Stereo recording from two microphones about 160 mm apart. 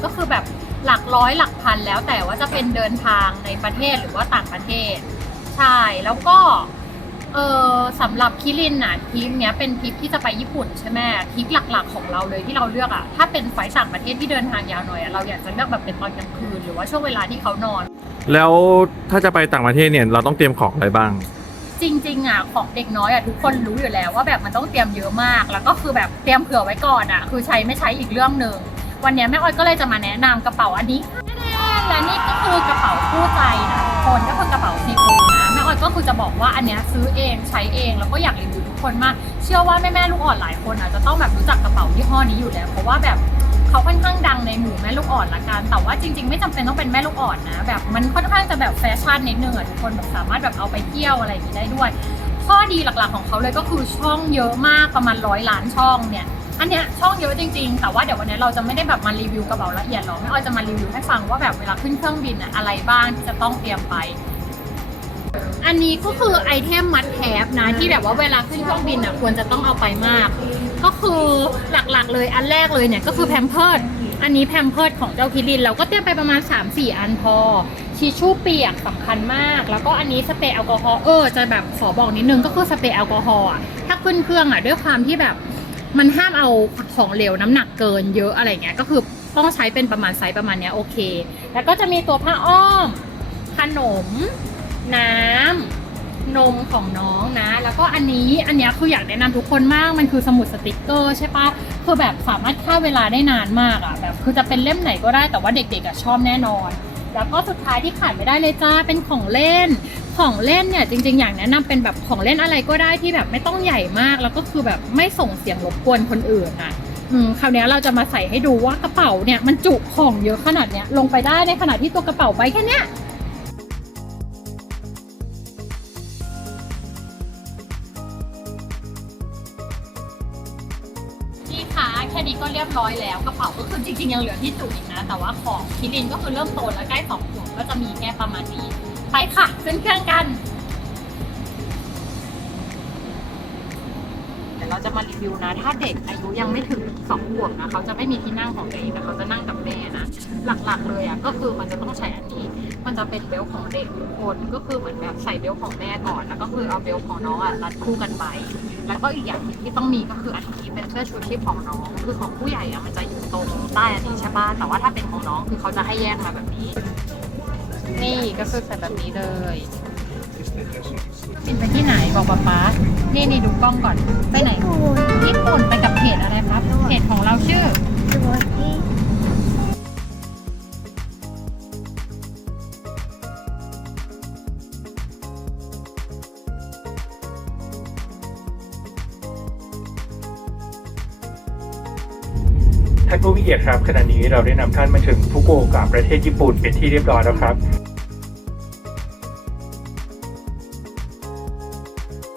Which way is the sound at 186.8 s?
Centre (ahead or behind).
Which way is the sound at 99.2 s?
Centre (ahead or behind).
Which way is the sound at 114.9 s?
45° left (ahead or behind).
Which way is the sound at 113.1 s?
45° left (ahead or behind).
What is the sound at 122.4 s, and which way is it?
Speech, centre (ahead or behind).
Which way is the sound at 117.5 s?
45° left (ahead or behind).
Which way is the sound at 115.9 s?
Centre (ahead or behind).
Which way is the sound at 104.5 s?
Centre (ahead or behind).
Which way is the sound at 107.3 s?
15° left (ahead or behind).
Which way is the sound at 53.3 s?
10° left (ahead or behind).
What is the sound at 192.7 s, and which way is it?
Speech, centre (ahead or behind).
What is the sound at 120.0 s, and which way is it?
Speech, 25° left (ahead or behind).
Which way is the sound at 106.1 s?
25° left (ahead or behind).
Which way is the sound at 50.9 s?
Centre (ahead or behind).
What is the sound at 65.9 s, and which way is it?
Speech, centre (ahead or behind).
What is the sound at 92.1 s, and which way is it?
Speech, 35° left (ahead or behind).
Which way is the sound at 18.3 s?
5° right (ahead or behind).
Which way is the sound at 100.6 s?
35° left (ahead or behind).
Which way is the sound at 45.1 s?
Centre (ahead or behind).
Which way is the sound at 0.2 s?
Centre (ahead or behind).